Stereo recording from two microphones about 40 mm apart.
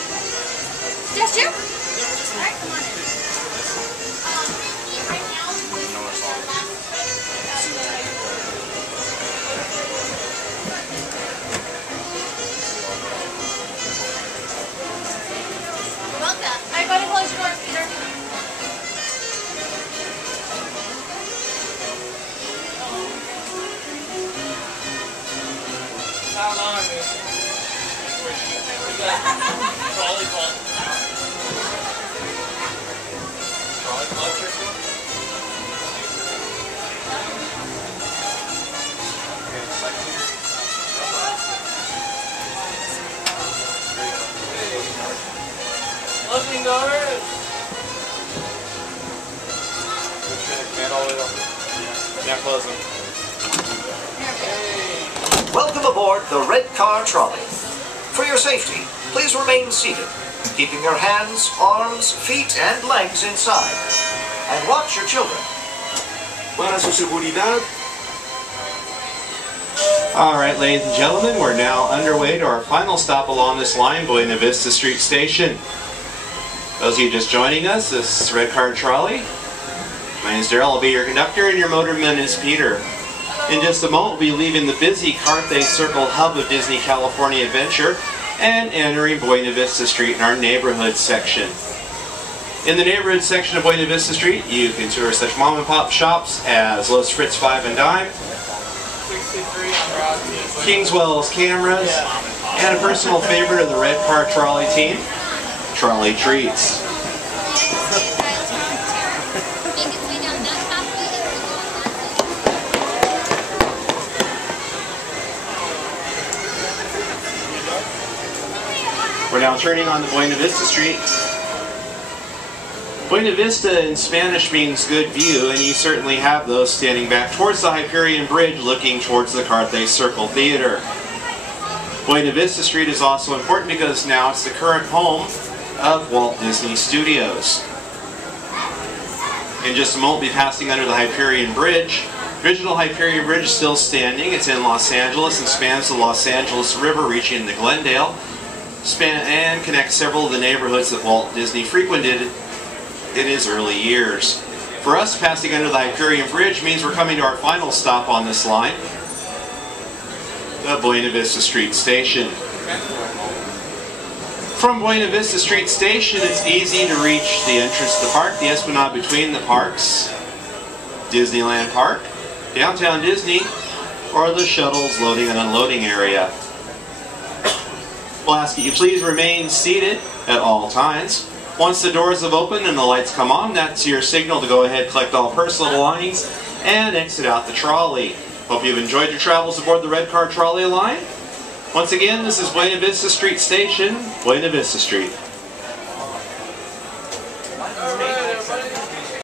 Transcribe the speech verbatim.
Just you? Alright, come on in. Um, right now, this is the last Welcome. Alright, go ahead and close your doors, Peter. How long is it? Volleyball. Volleyball trick one? Okay, second year. Looking doors! Can't all the way up. Can't close them. Hey. Welcome aboard the Red Car Trolley. For your safety, please remain seated, keeping your hands, arms, feet, and legs inside. And watch your children. Para su seguridad. Alright, ladies and gentlemen, we're now underway to our final stop along this line, Buena Vista Street Station. Those of you just joining us, this is Red Car Trolley. My name is Daryl, I'll be your conductor, and your motorman is Peter. In just a moment, we'll be leaving the busy Carthay Circle hub of Disney California Adventure and entering Buena Vista Street in our neighborhood section. In the neighborhood section of Buena Vista Street, you can tour such mom and pop shops as Los Fritz Five and Dime, Kingswell's Cameras, and a personal favorite of the Red Car Trolley team, Trolley Treats. We're now turning on the Buena Vista Street. Buena Vista in Spanish means good view, and you certainly have those standing back towards the Hyperion Bridge looking towards the Carthay Circle Theater. Buena Vista Street is also important because now it's the current home of Walt Disney Studios. In just a moment, we'll be passing under the Hyperion Bridge. The original Hyperion Bridge is still standing. It's in Los Angeles and spans the Los Angeles River reaching into Glendale. Span and connects several of the neighborhoods that Walt Disney frequented in his early years. For us, passing under the Hyperion Bridge means we're coming to our final stop on this line, the Buena Vista Street Station. From Buena Vista Street Station, it's easy to reach the entrance to the park, the esplanade between the parks, Disneyland Park, Downtown Disney, or the shuttle's loading and unloading area. We'll ask that you please remain seated at all times. Once the doors have opened and the lights come on, that's your signal to go ahead, collect all personal belongings, and exit out the trolley. Hope you've enjoyed your travels aboard the Red Car Trolley line. Once again, this is Buena Vista Street Station, Buena Vista Street.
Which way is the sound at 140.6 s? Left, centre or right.
Right.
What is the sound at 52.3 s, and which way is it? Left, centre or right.
Speech, right.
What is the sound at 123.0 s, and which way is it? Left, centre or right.
Speech, centre.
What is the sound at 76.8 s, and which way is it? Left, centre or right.
Speech, centre.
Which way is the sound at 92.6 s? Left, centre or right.
Centre.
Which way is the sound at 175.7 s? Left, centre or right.
Right.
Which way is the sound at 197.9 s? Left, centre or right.
Centre.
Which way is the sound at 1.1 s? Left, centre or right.
Left.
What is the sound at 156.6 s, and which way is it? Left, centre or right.
A man's voice, centre.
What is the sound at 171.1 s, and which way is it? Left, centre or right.
A man's voice, centre.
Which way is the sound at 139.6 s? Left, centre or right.
Centre.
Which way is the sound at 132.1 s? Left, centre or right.
Centre.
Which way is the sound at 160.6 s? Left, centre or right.
Centre.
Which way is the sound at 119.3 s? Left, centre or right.
Right.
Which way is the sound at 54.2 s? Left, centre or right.
Centre.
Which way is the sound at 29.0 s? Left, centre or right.
Right.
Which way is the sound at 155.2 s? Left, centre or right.
Centre.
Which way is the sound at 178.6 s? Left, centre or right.
Right.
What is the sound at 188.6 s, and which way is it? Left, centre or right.
Speech, right.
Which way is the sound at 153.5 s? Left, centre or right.
Centre.